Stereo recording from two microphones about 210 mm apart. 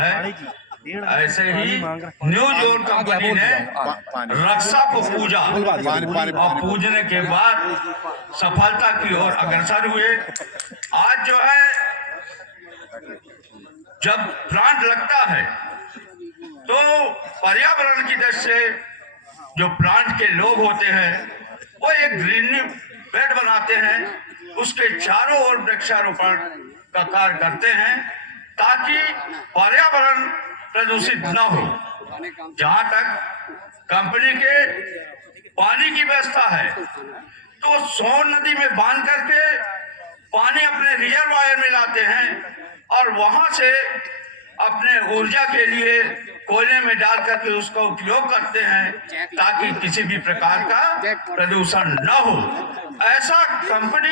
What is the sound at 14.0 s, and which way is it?
A man's voice, 40° left (ahead or behind).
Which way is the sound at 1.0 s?
35° left (ahead or behind).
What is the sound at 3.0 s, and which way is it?
A man's voice, 30° right (ahead or behind).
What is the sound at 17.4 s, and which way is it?
A man's voice, 35° left (ahead or behind).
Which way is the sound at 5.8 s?
20° right (ahead or behind).